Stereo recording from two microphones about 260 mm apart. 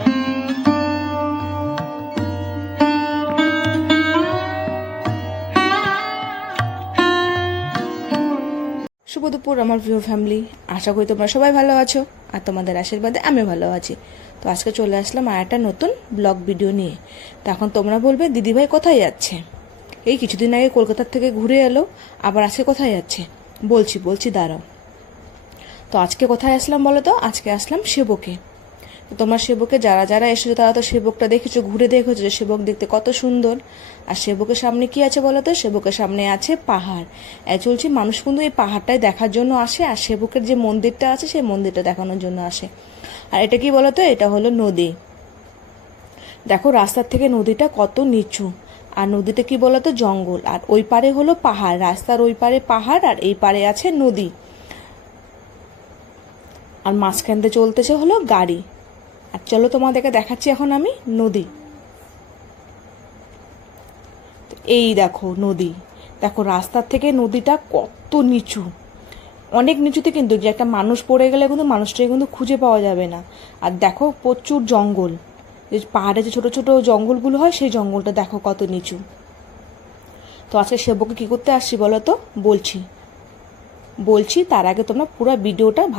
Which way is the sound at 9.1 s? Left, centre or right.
Left.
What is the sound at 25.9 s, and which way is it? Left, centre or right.
Speech, left.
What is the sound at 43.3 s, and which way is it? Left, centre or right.
Speech, left.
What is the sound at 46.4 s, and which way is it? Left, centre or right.
Speech, left.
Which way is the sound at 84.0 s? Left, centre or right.
Left.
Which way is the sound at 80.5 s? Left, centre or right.
Left.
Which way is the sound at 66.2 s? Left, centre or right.
Left.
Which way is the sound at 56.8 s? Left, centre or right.
Left.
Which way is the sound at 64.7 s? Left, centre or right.
Left.